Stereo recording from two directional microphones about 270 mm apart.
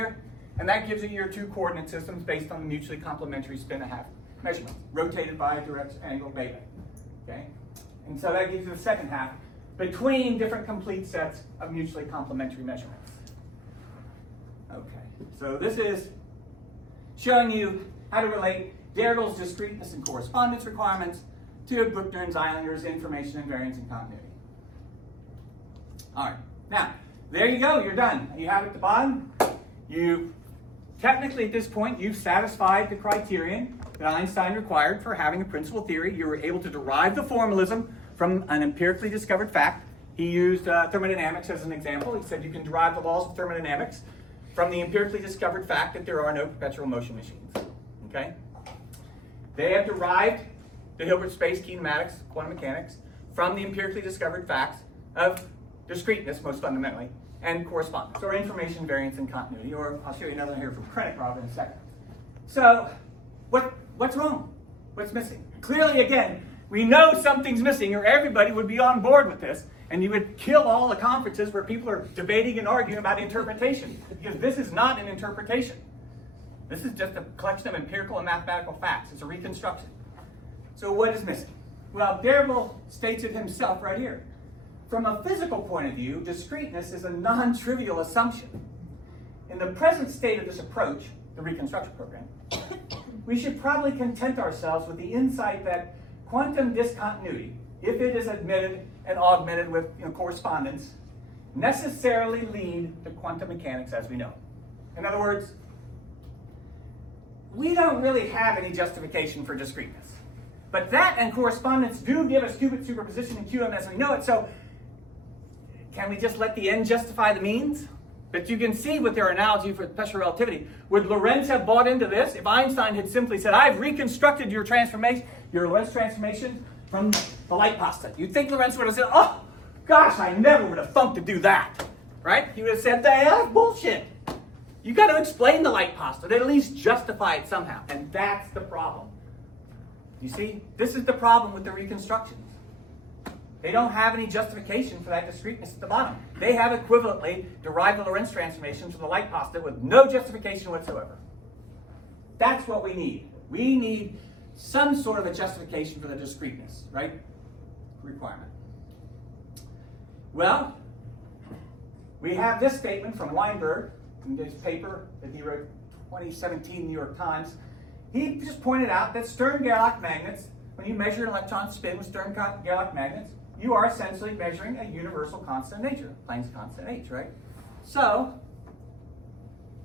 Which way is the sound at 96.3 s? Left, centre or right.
Centre.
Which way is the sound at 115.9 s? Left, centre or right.
Centre.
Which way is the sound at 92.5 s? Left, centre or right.
Centre.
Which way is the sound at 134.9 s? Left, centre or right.
Centre.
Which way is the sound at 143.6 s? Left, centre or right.
Centre.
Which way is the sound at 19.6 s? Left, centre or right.
Centre.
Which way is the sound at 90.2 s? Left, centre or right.
Centre.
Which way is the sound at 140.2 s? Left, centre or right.
Centre.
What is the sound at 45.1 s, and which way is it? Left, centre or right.
Speech, centre.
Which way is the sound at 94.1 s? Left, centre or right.
Centre.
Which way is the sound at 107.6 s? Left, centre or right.
Centre.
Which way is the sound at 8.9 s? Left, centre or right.
Centre.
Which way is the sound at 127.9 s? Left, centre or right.
Centre.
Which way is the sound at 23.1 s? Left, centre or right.
Centre.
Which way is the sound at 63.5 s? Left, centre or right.
Centre.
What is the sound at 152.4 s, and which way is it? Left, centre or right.
Speech, centre.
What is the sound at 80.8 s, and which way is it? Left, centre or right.
Speech, centre.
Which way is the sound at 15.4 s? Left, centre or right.
Centre.